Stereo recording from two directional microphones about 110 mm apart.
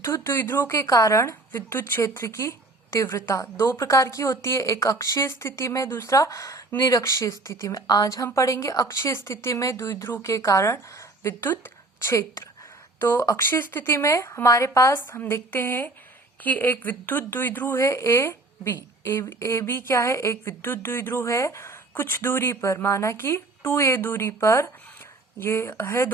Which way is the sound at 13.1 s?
25° left (ahead or behind).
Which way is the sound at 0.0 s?
25° left (ahead or behind).